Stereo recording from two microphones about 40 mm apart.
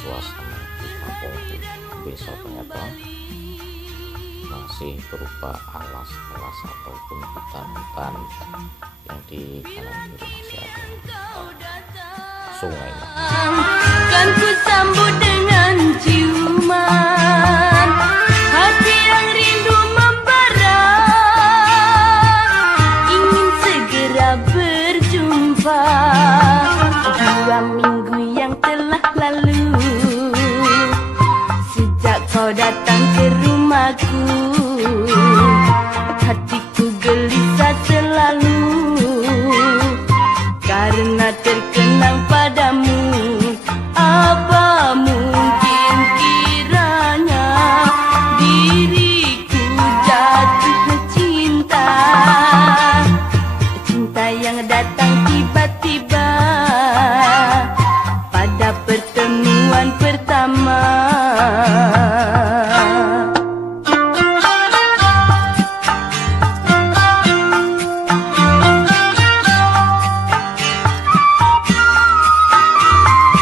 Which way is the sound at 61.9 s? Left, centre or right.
Centre.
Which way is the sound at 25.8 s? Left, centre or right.
Centre.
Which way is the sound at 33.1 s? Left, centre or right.
Centre.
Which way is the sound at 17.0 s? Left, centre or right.
Centre.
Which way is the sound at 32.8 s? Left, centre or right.
Left.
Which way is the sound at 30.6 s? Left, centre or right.
Centre.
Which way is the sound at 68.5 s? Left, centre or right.
Centre.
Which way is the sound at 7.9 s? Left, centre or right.
Centre.